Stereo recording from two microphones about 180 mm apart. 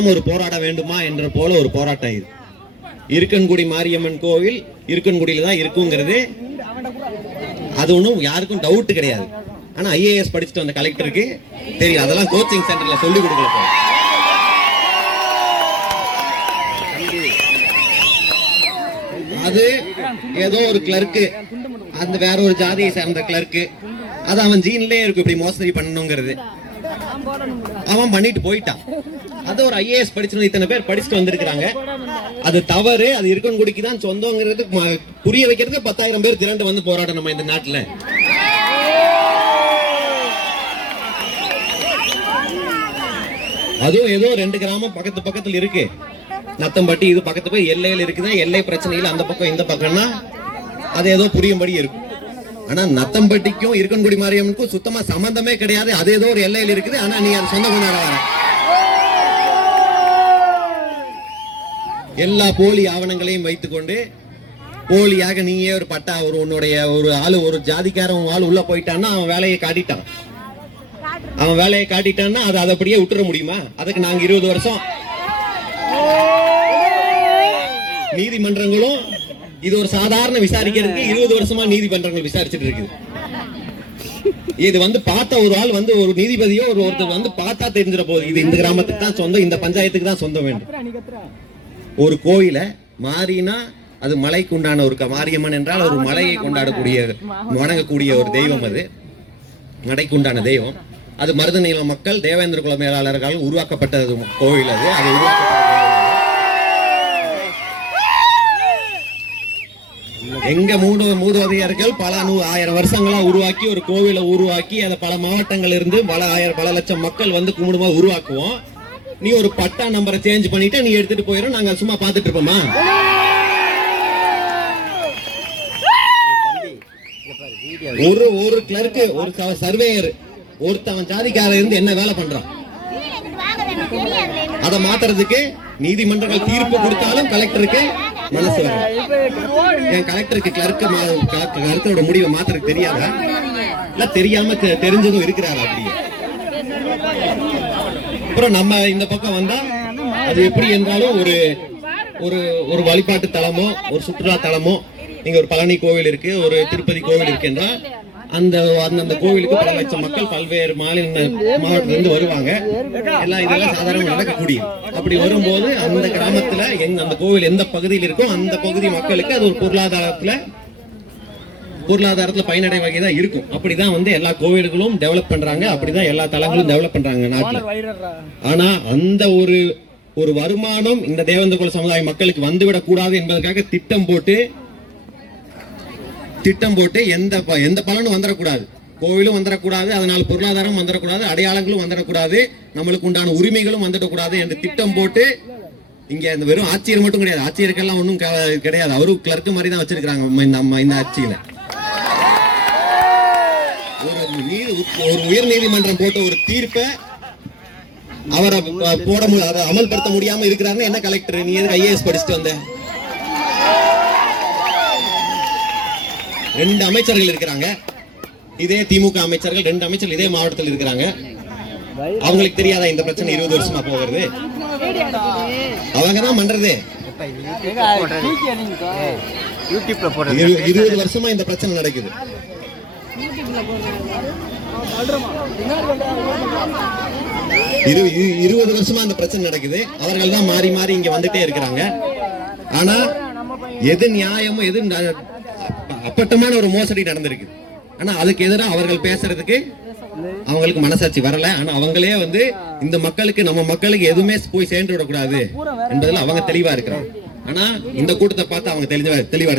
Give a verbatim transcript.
ஒரு போராட வேண்டுமா என்ற போல ஒரு போராட்டம் இது. இருக்கன்குடி மாரியம்மன் கோவில் இருக்கன்குடியில தான் இருக்குங்கிறது அது ஒன்றும் யாருக்கும் டவுட் கிடையாது. ஆனா ஐஏஎஸ் படிச்சுட்டு வந்த கலெக்டருக்கு தெரியும், அதெல்லாம் கோச்சிங் சென்டர்ல சொல்லி கொடுக்கல. அது ஏதோ ஒரு கிளர்க்கு, அந்த வேற ஒரு ஜாதியை சேர்ந்த கிளர்க்கு, அது அவன் ஜீன்லயே இருக்கு இப்படி மோசடி பண்ணணுங்கிறது. அவன் பண்ணிட்டு போயிட்டான். அது ஒரு ஐஏஎஸ் படிச்சு இத்தனை பேர் படிச்சுட்டு வந்திருக்காங்க. அது தவறு, அது இருக்கன்குடிக்கு தான் சொந்தங்கிறது புரிய வைக்கிறதுக்கு பத்தாயிரம் பேர் திரண்டு வந்து போராட்டம் நம்ம இந்த நாட்டுல. அதுவும் ஏதோ ரெண்டு கிராமம் பக்கத்து பக்கத்துல இருக்கு. நத்தம்பட்டி இது பக்கத்து போய் எல்லையில் இருக்குதான், எல்லை பிரச்சனையில் அந்த பக்கம் இந்த பக்கம்னா அது ஏதோ புரியும்படி இருக்கும். ஆனா நத்தம்பட்டிக்கும் இருக்கன்குடி மாரியம்மனுக்கும் சுத்தமா சம்பந்தமே கிடையாது. அது ஏதோ ஒரு எல்லையில் இருக்குது. ஆனா நீ அது சொந்த கொண்டாட வர எல்லா போலி ஆவணங்களையும் வைத்துக்கொண்டு போலியாக நீயே ஒரு பட்டா ஒரு உன்னுடைய ஒரு ஆளு ஒரு ஜாதிக்காரன் ஆளு உள்ள போயிட்டான்னா அவன் வேலையை காட்டிட்டான். அவன் வேலையை காட்டிட்டான்னா அதை அதை அப்படியே விட்டுற முடியுமா? அதுக்கு நாங்க இருபது வருஷம் நீதிமன்றங்களும் இது ஒரு சாதாரண விசாரிக்கிறதுக்கு இருபது வருஷமா நீதிமன்றங்கள் விசாரிச்சுட்டு இருக்கு. இது வந்து பார்த்த ஒரு ஆள் வந்து ஒரு நீதிபதியோ ஒரு ஒருத்தர் வந்து பார்த்தா தெரிஞ்சிட போகுது இது இந்த கிராமத்துக்கு தான் சொந்தம், இந்த பஞ்சாயத்துக்கு தான் சொந்தம் வேண்டும். ஒரு கோயில மாறினா அது மலைக்கு உண்டான ஒரு மாரியம்மன் என்றால் ஒரு மலையை கொண்டாடக்கூடிய வணங்கக்கூடிய ஒரு தெய்வம். அது மலைக்கு உண்டான தெய்வம். அது மருதநில மக்கள் தேவேந்திர குல மேலாளர்களால் உருவாக்கப்பட்டது கோவில். அது அது உருவாக்கப்பட்ட எங்க மூடு மூதாதையர்கள் பல நூ ஆயிரம் வருஷங்களா உருவாக்கி ஒரு கோவிலை உருவாக்கி அதை பல மாவட்டங்கள் இருந்து பல ஆயிரம் பல லட்சம் மக்கள் வந்து கும்பிடுமா உருவாக்குவோம். நீ ஒரு பட்டா நம்பரை சேஞ்ச் பண்ணிட்டு நீ எடுத்துட்டு போயிடும், நாங்க சும்மா பாத்துட்டு இருப்போமா? ஒரு ஒரு கிளர்க்கு ஒரு சர்வேயர் ஒருத்தவன் ஜாதிக்கார இருந்து என்ன வேலை பண்றான்? அதை மாத்துறதுக்கு நீதிமன்றங்கள் தீர்ப்பு கொடுத்தாலும் கலெக்டருக்கு மனசு வரும். என் கலெக்டருக்கு கிளர்க்கு கலெக்டரோட முடிவை மாத்திரக்கு தெரியாதா? இல்ல தெரியாம தெரிஞ்சதும் இருக்கிறாரா? அப்படியே அப்புறம் நம்ம இந்த பக்கம் வந்தா அது எப்படி என்றாலும் ஒரு ஒரு ஒரு வழிபாட்டு தலமோ ஒரு சுற்றுலா தலமோ, இங்க ஒரு பழனி கோவில் இருக்கு, ஒரு திருப்பதி கோவில் இருக்கு என்றால் அந்த அந்த கோவிலுக்கு பல லட்சம் மக்கள் பல்வேறு மாநில மாவட்டத்திலிருந்து வருவாங்க. எல்லாம் இதெல்லாம் சாதாரண நடக்கக்கூடிய. அப்படி வரும்போது அந்த கிராமத்துல எங்க அந்த கோவில் எந்த பகுதியில் இருக்கோ அந்த பகுதி மக்களுக்கு அது ஒரு பொருளாதாரத்துல பொருளாதாரத்துல பயனடை வகைதான் இருக்கும். அப்படிதான் வந்து எல்லா கோவில்களும் டெவலப் பண்றாங்க. அப்படிதான் எல்லா தலங்களும் டெவலப் பண்றாங்க நாட்டுல. ஆனா அந்த ஒரு ஒரு வருமானம் இந்த தேவேந்திர குல சமுதாய மக்களுக்கு வந்துவிடக் கூடாது என்பதற்காக திட்டம் போட்டு திட்டம் போட்டு எந்த எந்த பலனும் வந்துடக்கூடாது, கோவிலும் வந்துடக்கூடாது, அதனால பொருளாதாரம் வந்துடக்கூடாது, அடையாளங்களும் வந்துடக்கூடாது, நம்மளுக்கு உண்டான உரிமைகளும் வந்துடக்கூடாது என்று திட்டம் போட்டு இங்க இந்த வெறும் ஆட்சியர் மட்டும் கிடையாது, ஆட்சியருக்கெல்லாம் ஒன்றும் கிடையாது, அவரும் கிளர்க்கு மாதிரி தான் வச்சிருக்காங்க நம்ம இந்த ஆட்சியில. ஒரு உயர் நீதிமன்றம் போட்ட ஒரு தீர்ப்பை அவரை போட அதை அமல்படுத்த முடியாம இருக்கிறாருன்னு என்ன கலெக்டர் நீ எதுக்கு ஐஏஎஸ் படிச்சுட்டு வந்த? ரெண்டு அமைச்சர்கள் இருக்கிறாங்க, இதே திமுக அமைச்சர்கள், ரெண்டு அமைச்சர்கள் இதே மாவட்டத்தில் இருக்கிறாங்க. அவங்களுக்கு தெரியாதா இந்த பிரச்சனை இருபது வருஷமா போகிறது? அவங்கதான் பண்றது. இருபது வருஷமா இந்த பிரச்சனை நடக்குது. இருபது வருஷமா இந்த பிரச்சனை நடக்குது. அவர்கள் தான் மாறி மாறி இங்க வந்துட்டே இருக்கிறாங்க. ஆனா எது நியாயமோ எது அப்பட்டமான ஒரு மோசடி நடந்திருக்கு. ஆனா அதுக்கு எதிராக அவர்கள் பேசுறதுக்கு அவங்களுக்கு மனசாட்சி வரல. ஆனா அவங்களே வந்து இந்த மக்களுக்கு நம்ம மக்களுக்கு எதுவுமே போய் சேர்ந்து விடக்கூடாது என்பதில் அவங்க தெளிவா இருக்கிறாங்க. ஆனா இந்த கூட்டத்தை பார்த்து அவங்க தெளிவா தெளிவா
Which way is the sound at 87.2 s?
60° right (ahead or behind).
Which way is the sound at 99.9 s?
75° right (ahead or behind).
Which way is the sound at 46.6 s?
35° right (ahead or behind).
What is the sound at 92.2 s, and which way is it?
A man's voice, 65° right (ahead or behind).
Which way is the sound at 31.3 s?
30° right (ahead or behind).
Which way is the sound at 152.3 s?
45° right (ahead or behind).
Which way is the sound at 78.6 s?
50° right (ahead or behind).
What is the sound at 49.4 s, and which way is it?
A man's voice, 60° right (ahead or behind).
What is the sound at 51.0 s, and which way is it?
A man's voice, 65° right (ahead or behind).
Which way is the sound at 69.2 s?
50° right (ahead or behind).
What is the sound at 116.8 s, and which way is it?
A man's voice, 55° right (ahead or behind).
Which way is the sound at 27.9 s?
75° right (ahead or behind).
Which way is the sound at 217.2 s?
60° right (ahead or behind).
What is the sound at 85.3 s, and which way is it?
A man's voice, 55° right (ahead or behind).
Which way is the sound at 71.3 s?
30° right (ahead or behind).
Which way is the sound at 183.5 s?
50° right (ahead or behind).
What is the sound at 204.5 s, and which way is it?
Speech, 60° right (ahead or behind).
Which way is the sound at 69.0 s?
30° right (ahead or behind).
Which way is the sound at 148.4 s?
45° right (ahead or behind).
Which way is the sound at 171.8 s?
65° right (ahead or behind).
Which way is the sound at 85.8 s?
55° right (ahead or behind).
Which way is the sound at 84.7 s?
30° right (ahead or behind).